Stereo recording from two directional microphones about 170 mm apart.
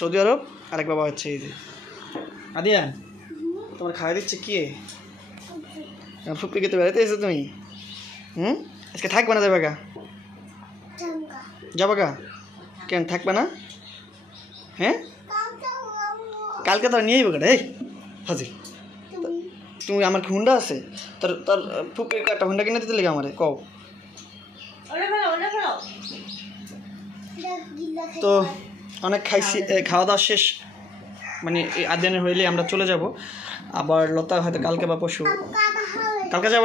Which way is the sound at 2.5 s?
30° left (ahead or behind).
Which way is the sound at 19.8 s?
5° right (ahead or behind).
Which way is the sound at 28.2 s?
10° right (ahead or behind).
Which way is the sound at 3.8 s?
20° left (ahead or behind).